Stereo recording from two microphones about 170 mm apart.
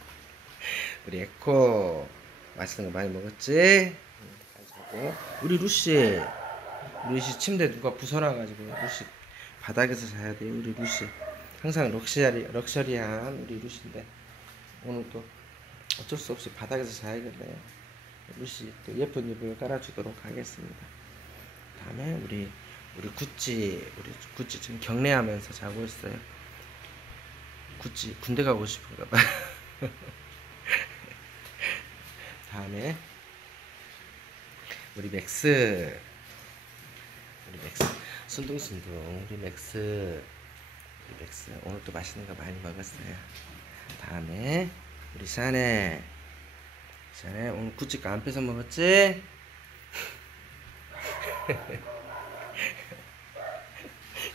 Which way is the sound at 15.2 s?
20° right (ahead or behind).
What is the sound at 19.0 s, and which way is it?
Speech, 10° right (ahead or behind).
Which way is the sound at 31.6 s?
5° right (ahead or behind).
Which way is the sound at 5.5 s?
15° left (ahead or behind).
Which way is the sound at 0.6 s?
5° left (ahead or behind).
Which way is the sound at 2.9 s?
Centre (ahead or behind).